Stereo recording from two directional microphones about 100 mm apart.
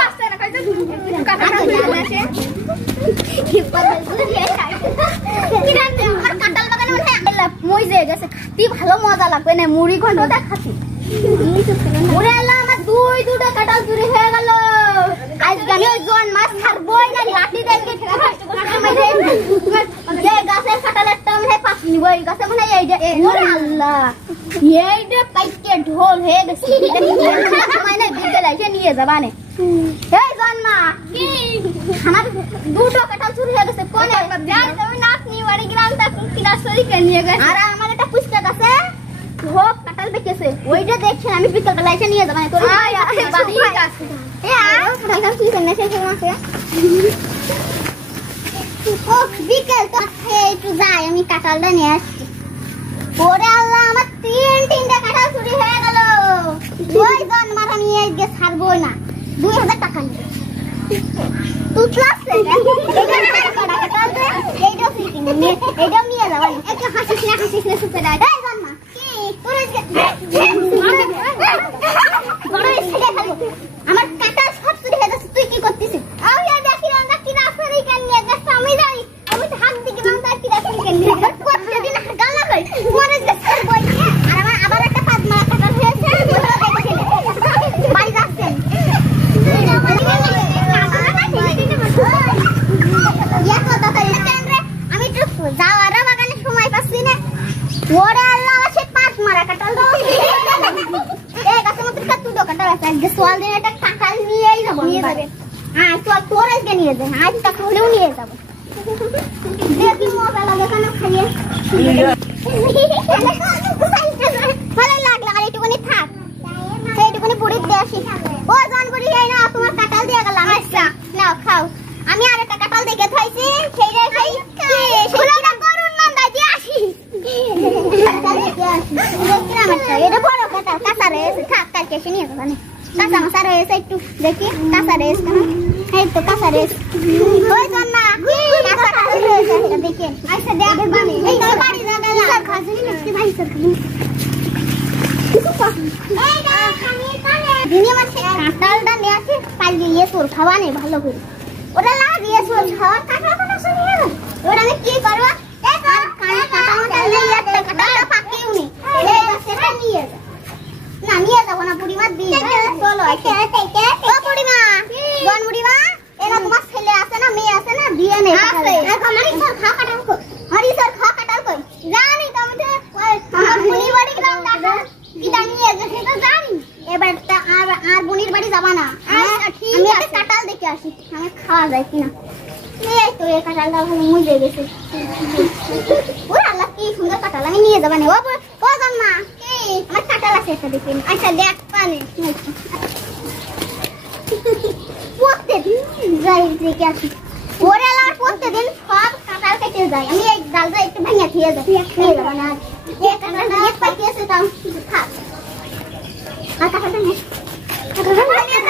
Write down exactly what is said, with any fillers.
মই যে গেছে খাতি ভালো মজা লাগবে না মুড়ি ঘন্টটা খাতি ওরে আল্লাহ আমার দুই দুটো কাঁঠাল চুরি হয়ে গেল আজকে আমি ওই জন মাছ ছাড়বই না লাঠি দেখে যে গাছের কাঁঠালের টাম হে পাক নিব এই গাছে মানে এই যে ওরে আল্লাহ এই যে পাইকে ঢোল হয়ে গেছে মানে বিকেল এসে নিয়ে যাবা নে এই জন মা কি আমার দুটো কাঁঠাল চুরি হয়ে গেছে কোনে যাই তুমি নাতনি বাড়ি গ্রাম তা কিনা সরি কে নিয়ে গেছে আর আমার একটা পুস্তক আছে হোক কাঁঠাল বেকেছে ওইটা দেখছেন আমি বিকেল বেলা এসে নিয়ে যাবা তোর আয় বাড়ি আছে এ আর কাঁঠাল চুরি করনে শেষ হয়ে গেছে ও বিকেল তো একটু যাই আমি কাঁঠালটা নিয়ে আসছি ওরে আল্লাহ আমার তিন তিনটা কাঁঠাল চুরি হয়ে গেল ওই জন মারা নিয়ে গিয়ে ছাড়বই না দুই হাজার টাকা নিয়ে তুই ক্লাসে কাঁঠাল দে এইটা ফিকিং নিয়ে এইটা নিয়ে যাবা একটু হাসিস না হাসিস না সুতে দাও এই জন মা কি তোর বড় এসে খাবো আমার কাঁঠাল সব চুরি হয়ে যাচ্ছে তুই কি করতেছিস আমি দেখি না কি রাস্তায় কেন নিয়ে যাচ্ছ আমি যাই আমি তো হাত দিকে না তার কি রাস্তায় কেন নিয়ে যাচ্ছ কত দিন গালা কই মরে যাচ্ছে বই আর আমার আবার একটা পাঁচ মারা কাঁঠাল হয়েছে বাড়ি যাচ্ছেন আমি তো যাওয়ার বাগানে সময় পাচ্ছি না ওরে আল্লাহ সে পাঁচ মারা কাঁঠাল এই গাছের মধ্যে দুটো কাঁঠাল আছে আজকে সোয়াল দিন একটা কাঁঠাল নিয়েই যাবো নিয়ে যাবে হ্যাঁ তো তোর আজকে নিয়ে যাবে আজ টাকা হলেও নিয়ে যাবো দেখি মজা লাগে কেন খাইয়ে ভালো লাগলো আর এইটুকুনি থাক সেইটুকুনি পুরি দিয়ে আসি ও জানবুড়ি এই না তোমার কাঁঠাল দিয়ে গেলাম আচ্ছা নাও খাও আমি আর একটা কাঁঠাল দেখে থাইছি সেই রে সেই সেইটা করুন না দাই দিয়ে আসি কাঁঠাল দেখে আসি দেখলাম একটা এটা বড় কাঁঠাল কাঁচা রয়েছে থাক কালকে এসে নিয়ে যাবো কাঁচা মাছা রয়েছে একটু দেখি কাঁচা রয়েছে এই তো কাঁচা রয়েছে ওই জন্য কাঁচা কাঁচা রয়েছে এটা দেখে আচ্ছা দেখে বানি এই তো বাড়ি যা গেল খাসি মিষ্টি ভাই সব কিছু কর এই না আমি কানে দিনে মাসে কাঁঠালটা নিয়ে আসি কাল দিয়ে তোর খাওয়া নেই ভালো করে ওটা লাগিয়ে তোর খাওয়া কাঁঠাল কাঁঠাল শুনিয়ে ওটা আমি কি করব এই কান কাঁঠালটা নিয়ে একটা কাঁঠালটা পাকিও নি এই গাছটা নিয়ে যা না নিয়ে যাব না বুড়িমা দিয়ে চলো এটা এটা ও বুড়িমা জন বুড়িমা এরা তোমার ছেলে আছে না মেয়ে আছে না দিয়ে নে আছে আমারই সর খা কাটাল কই হরি সর খা কাটাল কই জানি তুমি তো আমার বুড়ি বাড়ি গেলাম দেখা কিটা নিয়ে গেছে তো জানি এবার আর আর বুড়ির বাড়ি যাব না আচ্ছা ঠিক আছে আমি কাটাল দেখে আসি আমি খাওয়া যায় কিনা এই তো এই কাটালটা ভালো মুজে গেছে ওরে আল্লাহ কি সুন্দর কাটাল আমি নিয়ে যাব না ও ও জন মা আমার কাঁঠাল আছে এটা দেখেন আচ্ছা দেখ পানে প্রত্যেকদিন যাই দেখে আসি ওরে আল্লাহ প্রত্যেকদিন সব কাঁঠাল কেটে যায় আমি এই ডালটা একটু ভাঙা খেয়ে যাই নিয়ে যাব না এই কাঁঠালটা এক পাইতে আছে তাও খা আর কাঁঠালটা নে কাঁঠালটা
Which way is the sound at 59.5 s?
20° left (ahead or behind).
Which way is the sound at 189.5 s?
5° left (ahead or behind).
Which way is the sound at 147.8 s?
25° left (ahead or behind).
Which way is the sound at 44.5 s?
Centre (ahead or behind).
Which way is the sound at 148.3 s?
10° left (ahead or behind).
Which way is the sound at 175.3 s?
15° left (ahead or behind).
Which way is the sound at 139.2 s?
15° left (ahead or behind).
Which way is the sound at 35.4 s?
25° left (ahead or behind).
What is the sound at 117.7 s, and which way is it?
Children playing, 25° left (ahead or behind).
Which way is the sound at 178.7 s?
20° left (ahead or behind).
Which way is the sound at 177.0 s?
15° left (ahead or behind).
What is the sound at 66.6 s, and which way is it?
A child's voice, centre (ahead or behind).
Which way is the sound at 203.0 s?
15° right (ahead or behind).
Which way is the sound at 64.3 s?
15° left (ahead or behind).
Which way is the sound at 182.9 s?
5° left (ahead or behind).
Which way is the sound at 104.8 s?
20° left (ahead or behind).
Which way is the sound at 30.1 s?
25° left (ahead or behind).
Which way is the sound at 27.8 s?
25° left (ahead or behind).